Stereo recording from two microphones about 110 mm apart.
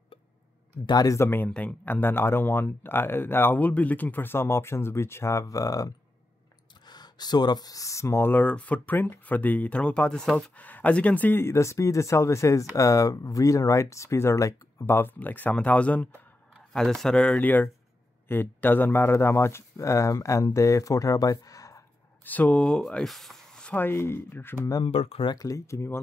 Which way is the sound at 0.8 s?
35° left (ahead or behind).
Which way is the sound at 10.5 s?
15° left (ahead or behind).